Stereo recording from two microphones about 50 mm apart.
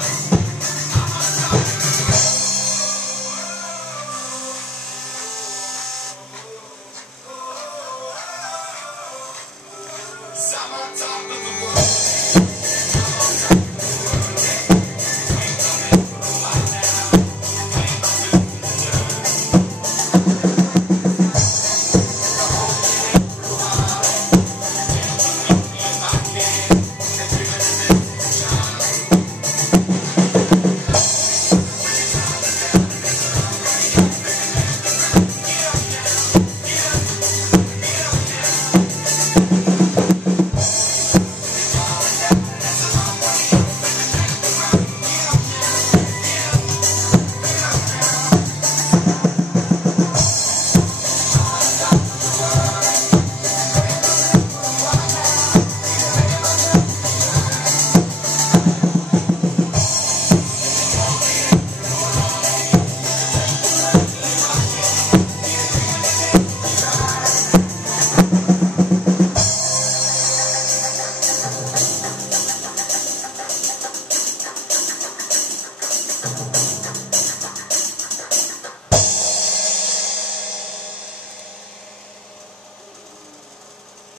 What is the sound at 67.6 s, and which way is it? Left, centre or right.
Music, left.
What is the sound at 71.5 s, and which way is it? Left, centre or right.
Music, centre.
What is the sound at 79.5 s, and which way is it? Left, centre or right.
Music, centre.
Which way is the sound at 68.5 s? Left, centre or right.
Centre.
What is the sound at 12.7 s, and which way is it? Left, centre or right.
Music, centre.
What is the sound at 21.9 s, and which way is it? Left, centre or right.
Music, left.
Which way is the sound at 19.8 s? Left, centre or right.
Centre.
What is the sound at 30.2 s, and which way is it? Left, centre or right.
Music, centre.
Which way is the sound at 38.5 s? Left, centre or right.
Centre.